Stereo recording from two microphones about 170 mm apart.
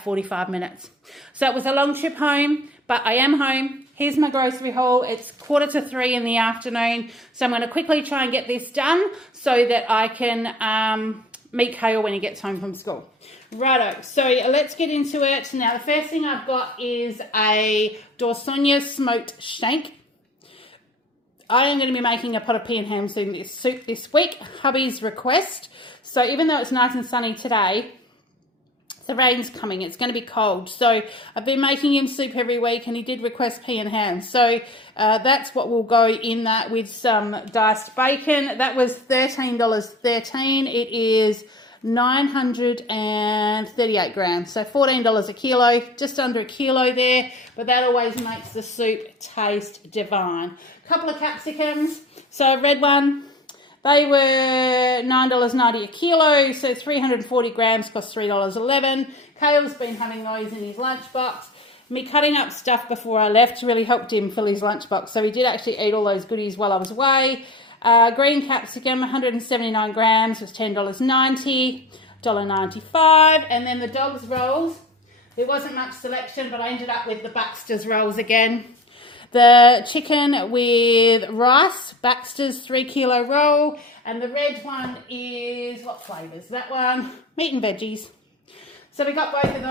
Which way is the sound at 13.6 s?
45° left (ahead or behind).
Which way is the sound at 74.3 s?
35° left (ahead or behind).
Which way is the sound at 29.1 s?
25° left (ahead or behind).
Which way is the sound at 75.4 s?
65° left (ahead or behind).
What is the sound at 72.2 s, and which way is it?
Speech, 30° left (ahead or behind).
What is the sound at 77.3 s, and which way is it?
A woman's voice, 55° left (ahead or behind).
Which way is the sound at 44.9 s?
25° left (ahead or behind).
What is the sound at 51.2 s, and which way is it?
A woman's voice, 35° left (ahead or behind).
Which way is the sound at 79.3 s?
30° left (ahead or behind).